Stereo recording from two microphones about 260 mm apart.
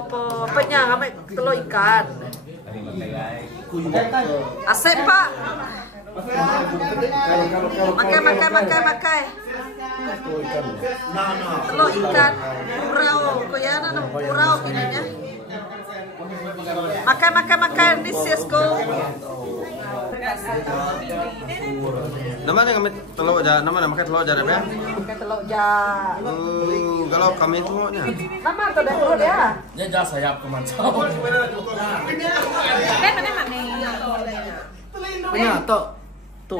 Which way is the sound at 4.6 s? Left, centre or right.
Centre.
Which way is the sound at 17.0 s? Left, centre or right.
Centre.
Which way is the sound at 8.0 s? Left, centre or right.
Centre.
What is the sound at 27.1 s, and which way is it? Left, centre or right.
A man's voice, left.